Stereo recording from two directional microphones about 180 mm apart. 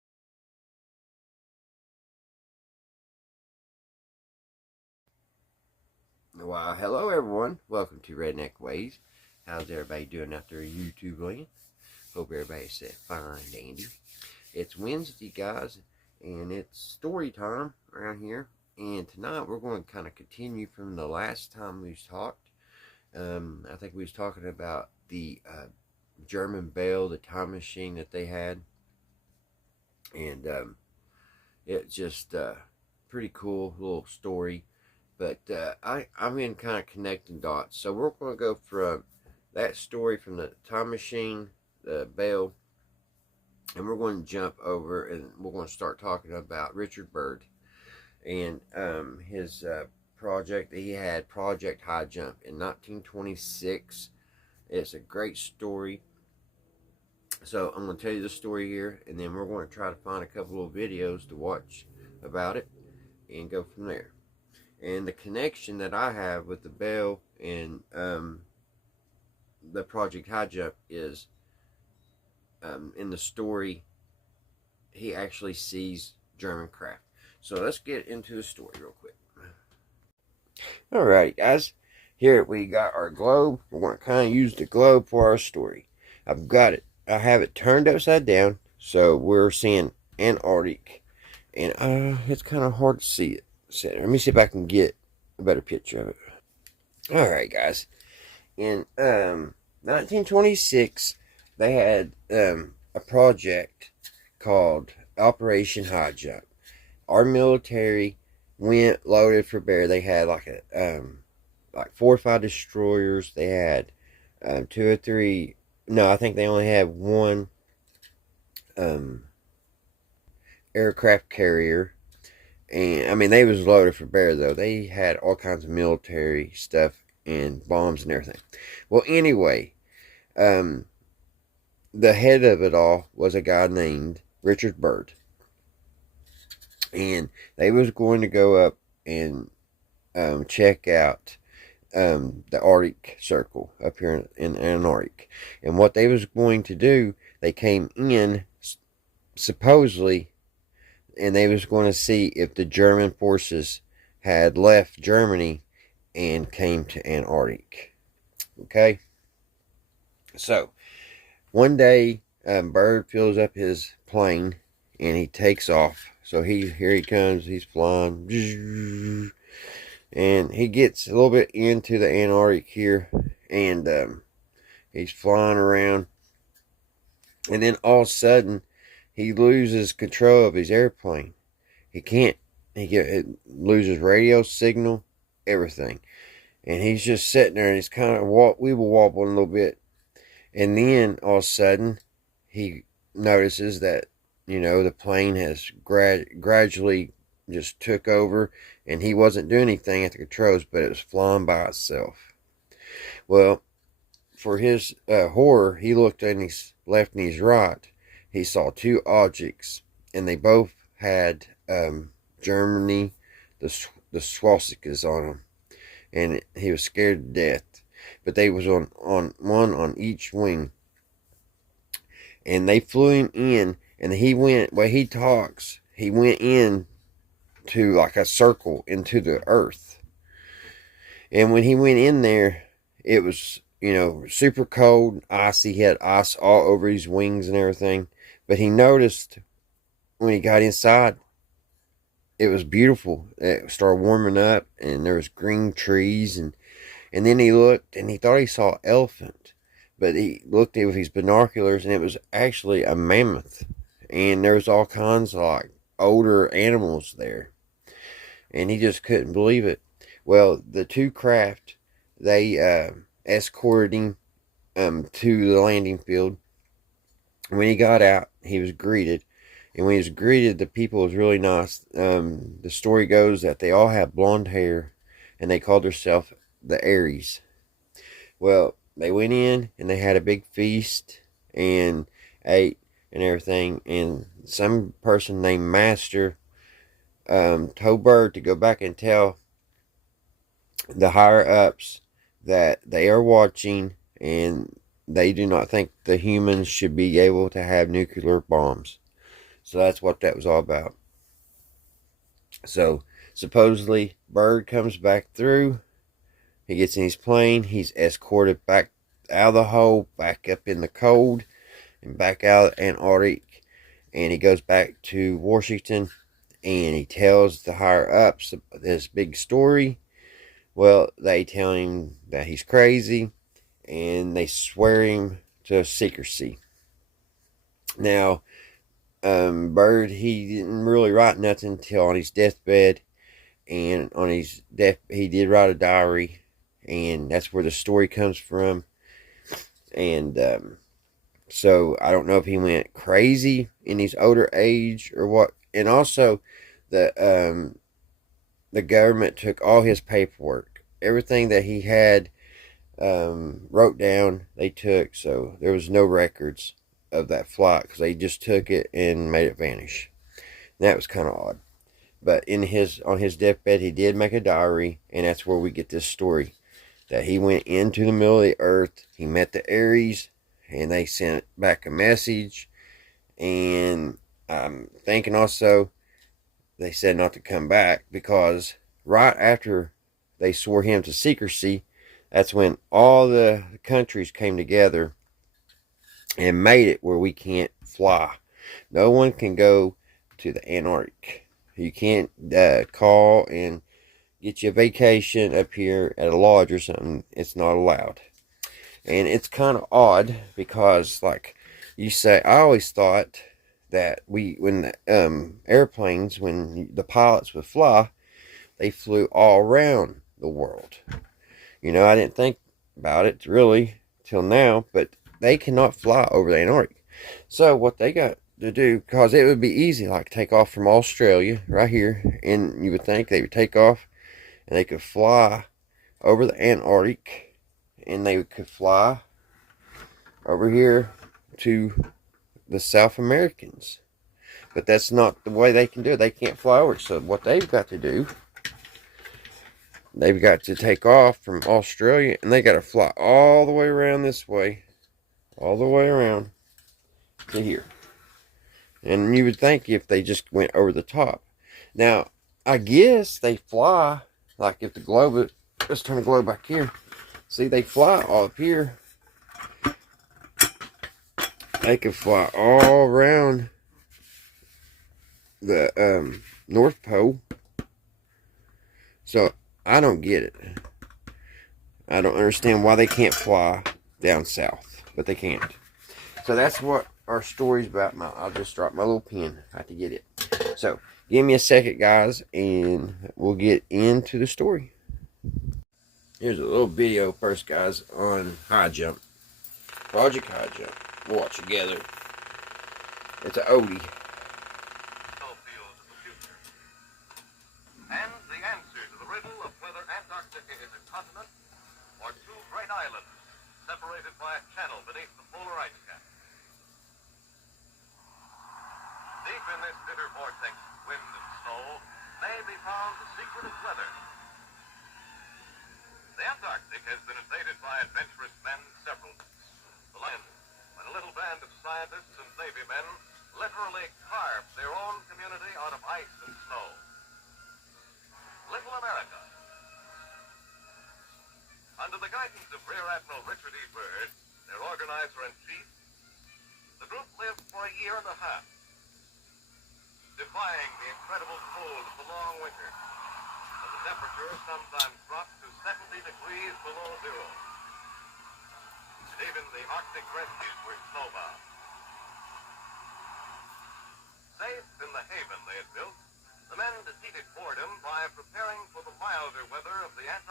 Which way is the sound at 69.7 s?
Centre (ahead or behind).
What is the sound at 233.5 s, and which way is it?
Speech, 55° right (ahead or behind).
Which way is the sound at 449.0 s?
55° right (ahead or behind).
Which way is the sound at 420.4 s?
55° right (ahead or behind).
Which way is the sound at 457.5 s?
50° right (ahead or behind).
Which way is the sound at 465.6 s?
55° right (ahead or behind).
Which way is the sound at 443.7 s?
60° right (ahead or behind).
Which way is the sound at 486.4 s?
30° left (ahead or behind).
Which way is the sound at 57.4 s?
Centre (ahead or behind).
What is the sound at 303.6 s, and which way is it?
Speech, 40° right (ahead or behind).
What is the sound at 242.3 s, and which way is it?
Speech, 50° right (ahead or behind).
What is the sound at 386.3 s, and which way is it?
Speech, 55° right (ahead or behind).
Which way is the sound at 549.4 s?
15° left (ahead or behind).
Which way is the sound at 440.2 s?
55° right (ahead or behind).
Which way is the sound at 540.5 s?
15° left (ahead or behind).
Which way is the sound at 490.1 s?
40° left (ahead or behind).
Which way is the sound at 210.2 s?
55° right (ahead or behind).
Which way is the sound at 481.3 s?
40° right (ahead or behind).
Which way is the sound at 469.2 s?
55° right (ahead or behind).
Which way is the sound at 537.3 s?
15° left (ahead or behind).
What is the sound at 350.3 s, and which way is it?
Speech, 55° right (ahead or behind).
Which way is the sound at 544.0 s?
15° left (ahead or behind).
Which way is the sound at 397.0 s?
50° right (ahead or behind).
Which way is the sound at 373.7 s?
50° right (ahead or behind).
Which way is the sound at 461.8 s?
55° right (ahead or behind).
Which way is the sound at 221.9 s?
60° right (ahead or behind).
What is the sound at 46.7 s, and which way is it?
Speech, 5° left (ahead or behind).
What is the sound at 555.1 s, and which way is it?
Speech, 15° left (ahead or behind).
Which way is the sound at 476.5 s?
15° right (ahead or behind).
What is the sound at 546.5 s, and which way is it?
Speech, 15° left (ahead or behind).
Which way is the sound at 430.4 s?
50° right (ahead or behind).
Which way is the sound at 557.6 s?
15° left (ahead or behind).